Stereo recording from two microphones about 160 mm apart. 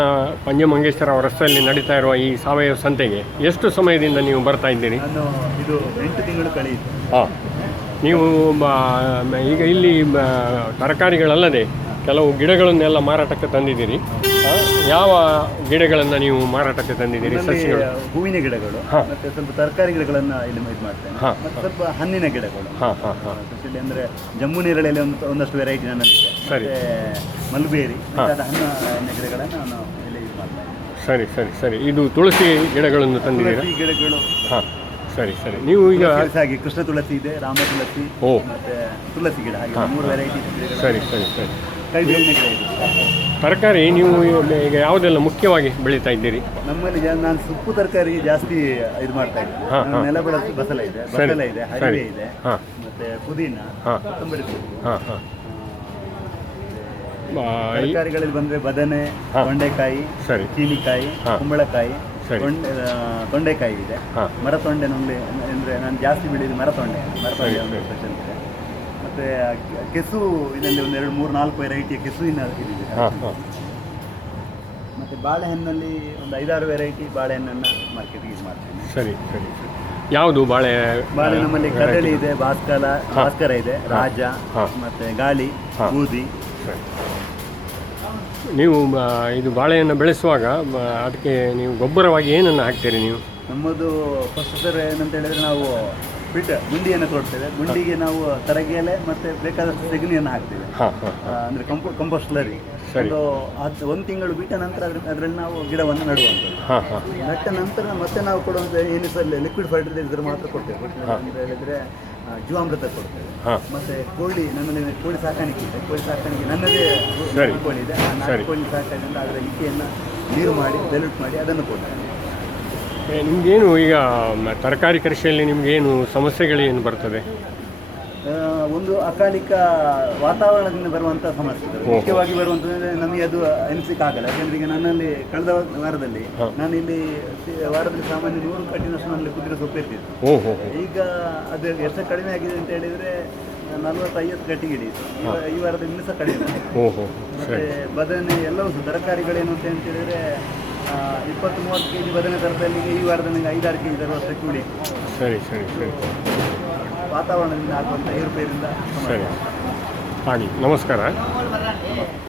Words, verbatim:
ಪಂಜಮಂಗೇಶ್ವರ ರಸ್ತೆಯಲ್ಲಿ ನಡೀತಾ ಇರುವ ಈ ಸಾವಯವ ಸಂತೆಗೆ ಎಷ್ಟು ಸಮಯದಿಂದ ನೀವು ಬರ್ತಾ ಇದ್ದೀರಿ? ನಾನು ಇದು ಎಂಟು ತಿಂಗಳು ಕಳೆಯಿತು. ಹಾಂ, ನೀವು ಈಗ ಇಲ್ಲಿ ತರಕಾರಿಗಳಲ್ಲದೆ ಕೆಲವು ಗಿಡಗಳನ್ನೆಲ್ಲ ಮಾರಾಟಕ್ಕೆ ತಂದಿದ್ದೀರಿ. ಯಾವ ಗಿಡಗಳನ್ನು ನೀವು ಮಾರಾಟಕ್ಕೆ ತಂದಿದ್ದೀರಿ? ಸಸ್ಯಗಳು, ಹೂವಿನ ಗಿಡಗಳು, ಮತ್ತು ಸ್ವಲ್ಪ ತರಕಾರಿ ಗಿಡಗಳನ್ನು ಇಲ್ಲಿ ಇದು ಮಾಡ್ತೇನೆ, ಮತ್ತು ಸ್ವಲ್ಪ ಹಣ್ಣಿನ ಗಿಡಗಳು. ಹಾಂ ಹಾಂ ಹಾಂ ಸ್ಪೆಷಲಿ ಅಂದರೆ ಜಮ್ಮು ನೇರಳೆಯಲ್ಲಿ ಒಂದು ಒಂದಷ್ಟು ವೆರೈಟಿ ನನ್ನಲ್ಲಿದೆ. ಸರಿ. ಮಲ್ಬೇರಿ ಹಣ್ಣು ಹಣ್ಣಿನ ಗಿಡಗಳನ್ನು ನಾನು ಇಲ್ಲಿ ಇದು ಮಾಡ್ತೇನೆ. ಸರಿ ಸರಿ ಸರಿ. ಇದು ತುಳಸಿ ಗಿಡಗಳನ್ನು ತಂದಿದ್ದೀರಾ? ಈ ಗಿಡಗಳು. ಹಾಂ, ಸರಿ ಸರಿ. ನೀವು ಈಗ ಹಾಗೆ ಕೃಷ್ಣ ತುಳಸಿ ಇದೆ, ರಾಮ ತುಳಸಿ, ಓ, ಮತ್ತು ತುಳಸಿ ಗಿಡ, ಹಾಗೆ ಮೂರು ವೆರೈಟಿ. ಸರಿ ಸರಿ ಸರಿ. ತರಕಾರಿ ನೀವು ಈಗ ಯಾವುದೆಲ್ಲ ಮುಖ್ಯವಾಗಿ ಬೆಳೀತಾ ಇದ್ದೀರಿ? ನಮ್ಮಲ್ಲಿ ನಾನು ಸೊಪ್ಪು ತರಕಾರಿ ಜಾಸ್ತಿ ಇದು ಮಾಡ್ತಾ ಇದ್ದೀನಿ. ನೆಲಬಳ ಬಸಲ ಇದೆ, ಬಸಲ ಇದೆ, ಹರಿವೆ ಇದೆ, ಮತ್ತೆ ಪುದೀನ, ಕೊತ್ತಂಬರಿ ಸೊಪ್ಪು. ತರಕಾರಿಗಳಲ್ಲಿ ಬಂದರೆ ಬದನೆ, ತೊಂಡೆಕಾಯಿ, ಸರಿ, ಚೀನಿಕಾಯಿ, ಕುಂಬಳಕಾಯಿ, ತೊಂಡೆಕಾಯಿ ಇದೆ, ಮರತೊಂಡೆ. ನಮಗೆ ಅಂದರೆ ನಾನು ಜಾಸ್ತಿ ಬೆಳೆಯೋದು ಮರತೊಂಡೆ. ಮರತೊಂಡೆ ಒಂದು ಸ್ಪೆಷಲ್ ಇದೆ. ಮತ್ತು ಕೆಸು ಇದರಲ್ಲಿ ಒಂದು ಎರಡು ಮೂರು ನಾಲ್ಕು ವೆರೈಟಿಯ ಕೆಸುವಿನ ಇದಿದೆ. ಮತ್ತು ಬಾಳೆಹಣ್ಣಲ್ಲಿ ಒಂದು ಐದಾರು ವೆರೈಟಿ ಬಾಳೆಹಣ್ಣನ್ನು ಮಾರ್ಕೆಟ್ಗೆ ಯೂಸ್ ಮಾಡ್ತೀನಿ. ಸರಿ ಸರಿ ಸರಿ. ಯಾವುದು ಬಾಳೆ? ಬಾಳೆ ನಮ್ಮಲ್ಲಿ ಕದಳಿ ಇದೆ, ಭಾಸ್ಕರ ಭಾಸ್ಕರ ಇದೆ, ರಾಜ, ಮತ್ತು ಗಾಳಿ, ಬೂದಿ. ಸರಿ. ನೀವು ಇದು ಬಾಳೆಯನ್ನು ಬೆಳೆಸುವಾಗ ಅದಕ್ಕೆ ನೀವು ಗೊಬ್ಬರವಾಗಿ ಏನನ್ನು ಹಾಕ್ತೀರಿ ನೀವು? ನಮ್ಮದು ಫಸ್ಟ್ ಸರ್ ಏನಂತ ಹೇಳಿದರೆ ನಾವು ಬಿಟ್ಟು ಗುಂಡಿಯನ್ನು ಕೊಡ್ತೇವೆ. ಗುಂಡಿಗೆ ನಾವು ತರಗೆಲೆ ಮತ್ತು ಬೇಕಾದಷ್ಟು ಸೆಗಣಿಯನ್ನು ಹಾಕ್ತೇವೆ, ಅಂದರೆ ಕಂಪೋ ಕಂಪೋಸ್ಟ್ ಸ್ಲರಿ. ಒಂದು ಹತ್ತು ಒಂದು ತಿಂಗಳು ಬಿಟ್ಟ ನಂತರ ಅದ್ರ ಅದರಲ್ಲಿ ನಾವು ಗಿಡವನ್ನು ನಡುವಂಥದ್ದು. ನೆಟ್ಟ ನಂತರ ಮತ್ತೆ ನಾವು ಕೊಡುವಂಥ ಏನು ಸರ್ ಲಿಕ್ವಿಡ್ ಫರ್ಟಿಲೈಸರ್ ಮಾತ್ರ ಕೊಡ್ತೇವೆ. ಅಂತ ಹೇಳಿದರೆ ಜೀವಾಮೃತ ಕೊಡ್ತೇವೆ. ಮತ್ತು ಕೋಳಿ, ನನ್ನಲ್ಲಿ ಕೋಳಿ ಸಾಕಾಣಿಕೆ ಇದೆ. ಕೋಳಿ ಸಾಕಾಣಿಕೆ ನನ್ನದೇ ಕೋಳಿ ಇದೆ. ನಾಲ್ಕು ಕೋಳಿ ಸಾಕಾಣಿಕೆಯಿಂದ ಅದರ ಇಕ್ಕೆಯನ್ನು ನೀರು ಮಾಡಿ ಡೈಲ್ಯೂಟ್ ಮಾಡಿ ಅದನ್ನು ಕೊಡ್ತೇವೆ. ನಿಮಗೇನು ಈಗ ತರಕಾರಿ ಕೃಷಿಯಲ್ಲಿ ನಿಮಗೇನು ಸಮಸ್ಯೆಗಳೇನು ಬರ್ತದೆ? ಒಂದು ಅಕಾಲಿಕ ವಾತಾವರಣದಿಂದ ಬರುವಂಥ ಸಮಸ್ಯೆ ಮುಖ್ಯವಾಗಿ ಬರುವಂಥದ್ದು. ನಮಗೆ ಅದು ಎನಿಸಿಕೆ ಆಗಲ್ಲ. ಯಾಕೆಂದರೆ ಈಗ ನನ್ನಲ್ಲಿ ಕಳೆದ ವಾರದಲ್ಲಿ ನಾನು ಇಲ್ಲಿ ವಾರದಲ್ಲಿ ಸಾಮಾನ್ಯ ನೂರು ಕಟ್ಟಿನಷ್ಟು ನನ್ನಲ್ಲಿ ಕುದುರೆ ಸೊಪ್ಪು ಇರ್ತಿತ್ತು. ಈಗ ಅದು ಎಷ್ಟು ಕಡಿಮೆ ಆಗಿದೆ ಅಂತ ಹೇಳಿದರೆ ನಲ್ವತ್ತೈವತ್ತು ಕಟ್ಟಿಗೆ ಹಿಡಿಯಿತು. ಈ ವಾರದಲ್ಲಿ ಇನ್ನೂ ಸಹ ಕಡಿಮೆ. ಮತ್ತು ಬದನೆ ಎಲ್ಲವೂ ತರಕಾರಿಗಳೇನು ಅಂತ ಹೇಳಿದರೆ ಇಪ್ಪತ್ತು ಮೂವತ್ತು ಕೆ ಜಿ ಬದನೆ ತರಕಾರಿಗೆ ಈ ವಾರದ ನನಗೆ ಐದಾರು ಕೆ ಜಿ ತರುವಷ್ಟಕ್ಕೆ ಉಳಿಯಿತು. ಸರಿ ಸರಿ ಸರಿ. ವಾತಾವರಣದಿಂದ ಆಗುವಂಥ ಏರುಪೇರಿಂದ. ಸರಿ, ಹಾಗೆ. ನಮಸ್ಕಾರ.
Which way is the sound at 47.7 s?
15° right (ahead or behind).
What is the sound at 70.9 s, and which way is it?
Speech, centre (ahead or behind).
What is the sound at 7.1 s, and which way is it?
Speech, centre (ahead or behind).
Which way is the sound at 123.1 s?
10° left (ahead or behind).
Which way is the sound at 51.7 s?
10° right (ahead or behind).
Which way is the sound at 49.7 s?
5° right (ahead or behind).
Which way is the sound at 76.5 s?
10° right (ahead or behind).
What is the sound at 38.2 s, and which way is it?
Speech, 5° right (ahead or behind).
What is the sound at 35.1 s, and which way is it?
Speech, 5° right (ahead or behind).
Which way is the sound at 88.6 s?
10° left (ahead or behind).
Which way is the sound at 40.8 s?
5° right (ahead or behind).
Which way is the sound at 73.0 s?
15° right (ahead or behind).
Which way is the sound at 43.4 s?
5° right (ahead or behind).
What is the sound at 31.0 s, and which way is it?
Speech, 5° right (ahead or behind).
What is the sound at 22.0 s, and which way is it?
Speech, centre (ahead or behind).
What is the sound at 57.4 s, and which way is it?
A man's voice, 5° right (ahead or behind).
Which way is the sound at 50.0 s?
15° left (ahead or behind).